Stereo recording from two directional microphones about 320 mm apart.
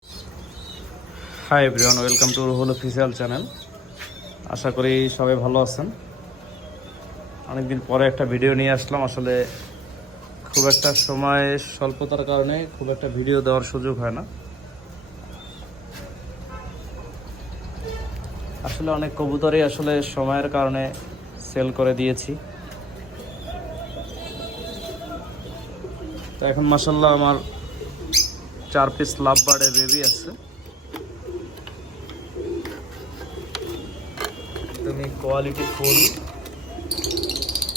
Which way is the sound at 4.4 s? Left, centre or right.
Centre.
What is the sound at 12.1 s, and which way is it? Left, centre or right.
A man's voice, centre.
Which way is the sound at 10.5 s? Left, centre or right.
Centre.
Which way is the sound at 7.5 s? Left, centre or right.
Centre.